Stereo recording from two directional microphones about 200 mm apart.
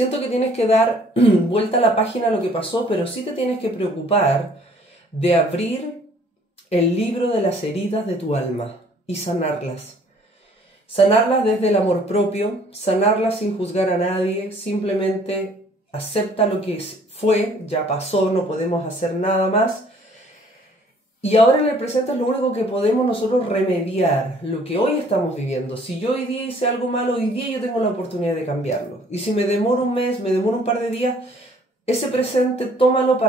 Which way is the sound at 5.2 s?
30° left (ahead or behind).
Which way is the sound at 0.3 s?
30° left (ahead or behind).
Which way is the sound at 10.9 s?
30° left (ahead or behind).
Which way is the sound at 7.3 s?
30° left (ahead or behind).